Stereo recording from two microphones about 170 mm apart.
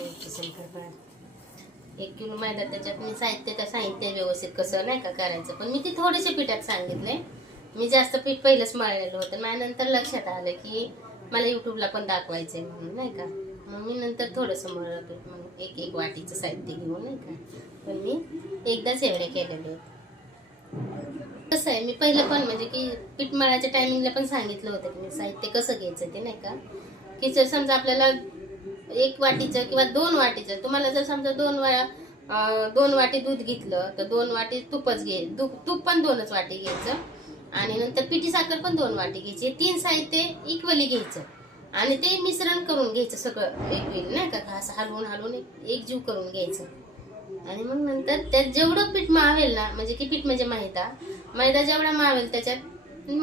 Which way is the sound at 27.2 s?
20° right (ahead or behind).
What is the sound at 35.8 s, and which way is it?
A woman's voice, 20° right (ahead or behind).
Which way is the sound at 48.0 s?
20° right (ahead or behind).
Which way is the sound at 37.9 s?
20° right (ahead or behind).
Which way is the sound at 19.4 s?
30° right (ahead or behind).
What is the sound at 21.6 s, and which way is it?
A woman's voice, 20° right (ahead or behind).